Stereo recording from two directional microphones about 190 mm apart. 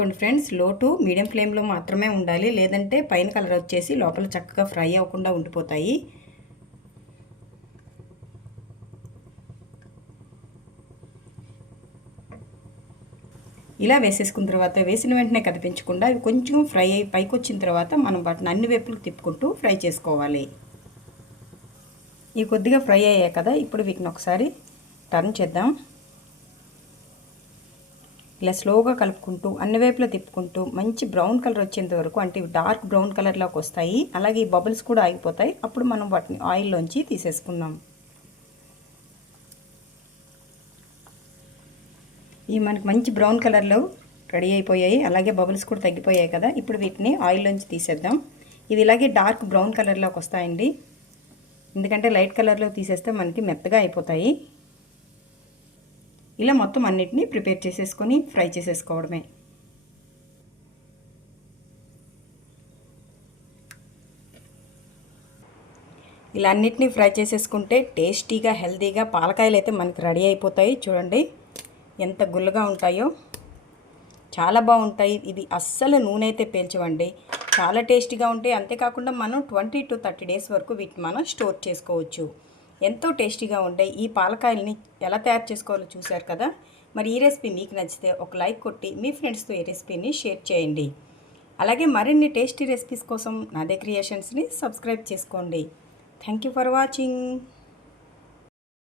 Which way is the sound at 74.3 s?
25° left (ahead or behind).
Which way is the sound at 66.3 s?
25° left (ahead or behind).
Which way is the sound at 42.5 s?
40° left (ahead or behind).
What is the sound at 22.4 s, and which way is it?
Speech, 35° left (ahead or behind).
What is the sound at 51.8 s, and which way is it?
A woman's voice, 35° left (ahead or behind).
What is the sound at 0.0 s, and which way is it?
A woman's voice, 45° left (ahead or behind).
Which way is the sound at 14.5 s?
35° left (ahead or behind).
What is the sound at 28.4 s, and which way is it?
Speech, 30° left (ahead or behind).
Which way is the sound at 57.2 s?
35° left (ahead or behind).